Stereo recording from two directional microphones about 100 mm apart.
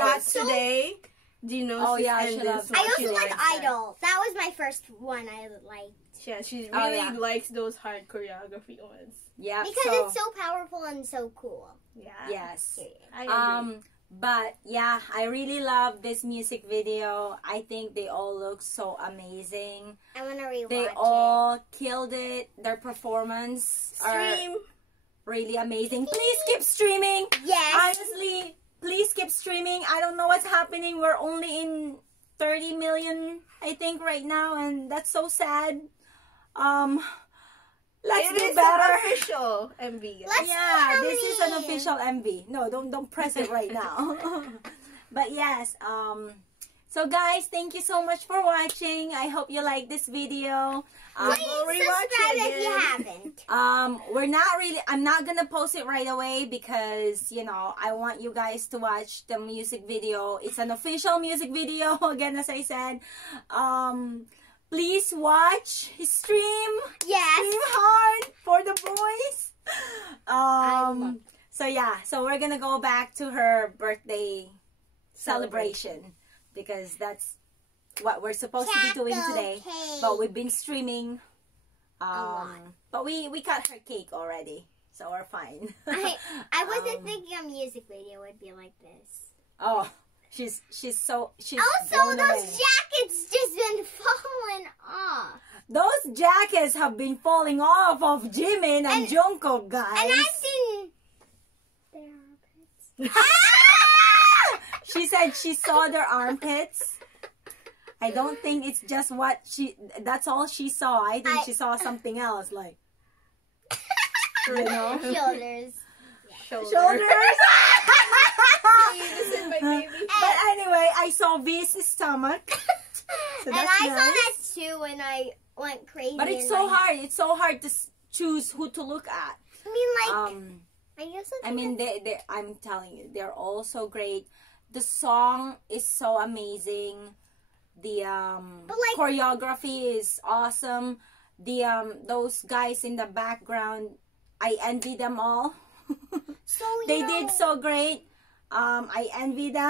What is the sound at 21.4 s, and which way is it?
A child's voice, 35° right (ahead or behind).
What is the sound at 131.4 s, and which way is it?
A woman's voice, 35° right (ahead or behind).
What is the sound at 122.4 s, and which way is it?
A child's voice, centre (ahead or behind).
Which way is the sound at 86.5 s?
10° right (ahead or behind).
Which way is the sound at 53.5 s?
35° right (ahead or behind).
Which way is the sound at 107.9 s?
30° right (ahead or behind).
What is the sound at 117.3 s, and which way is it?
Laughter, 35° right (ahead or behind).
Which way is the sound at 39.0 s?
15° left (ahead or behind).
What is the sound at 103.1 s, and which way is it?
Screaming, 35° right (ahead or behind).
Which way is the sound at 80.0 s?
35° right (ahead or behind).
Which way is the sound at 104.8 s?
30° right (ahead or behind).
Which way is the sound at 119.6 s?
25° right (ahead or behind).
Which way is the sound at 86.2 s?
35° right (ahead or behind).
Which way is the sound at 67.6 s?
35° right (ahead or behind).